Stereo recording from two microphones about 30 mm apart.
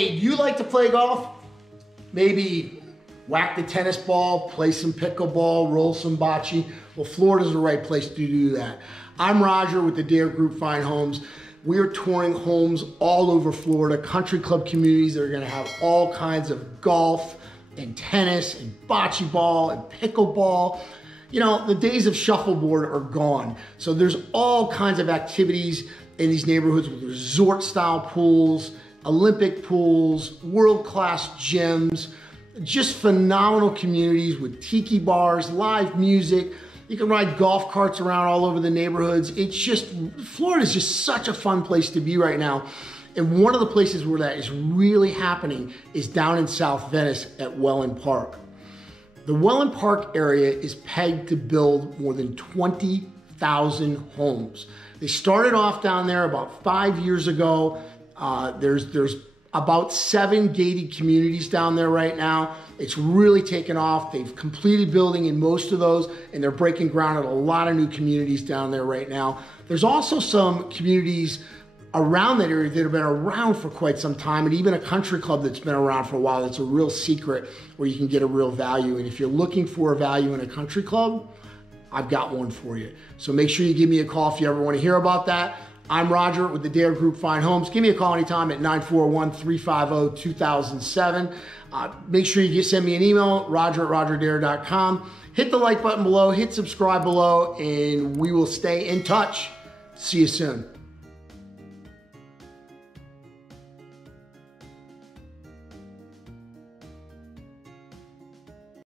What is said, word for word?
If you like to play golf, maybe whack the tennis ball, play some pickleball, roll some bocce. Well, Florida's the right place to do that. I'm Roger with the Dare Group Fine Homes. We are touring homes all over Florida, country club communities that are gonna have all kinds of golf and tennis and bocce ball and pickleball. You know, the days of shuffleboard are gone. So there's all kinds of activities in these neighborhoods with resort style pools, Olympic pools, world-class gyms, just phenomenal communities with tiki bars, live music. You can ride golf carts around all over the neighborhoods. It's just, Florida's just such a fun place to be right now. And one of the places where that is really happening is down in South Venice at Welland Park. The Welland Park area is pegged to build more than twenty thousand homes. They started off down there about five years ago. Uh, there's, there's about seven gated communities down there right now. It's really taken off. They've completed building in most of those, and they're breaking ground at a lot of new communities down there right now. There's also some communities around that area that have been around for quite some time, and even a country club that's been around for a while. That's a real secret where you can get a real value. And if you're looking for a value in a country club, I've got one for you. So make sure you give me a call if you ever want to hear about that. I'm Roger with the Dare Group Fine Homes. Give me a call anytime at nine four one, three five zero, two thousand seven. Uh, make sure you send me an email, roger at roger dare dot com. Hit the like button below, hit subscribe below, and we will stay in touch. See you soon.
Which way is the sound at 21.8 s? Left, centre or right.
Right.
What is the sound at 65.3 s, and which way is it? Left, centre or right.
Speech, right.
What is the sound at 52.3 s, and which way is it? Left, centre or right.
Speech, right.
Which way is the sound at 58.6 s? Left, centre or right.
Right.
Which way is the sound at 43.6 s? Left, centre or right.
Right.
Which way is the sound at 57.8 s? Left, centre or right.
Right.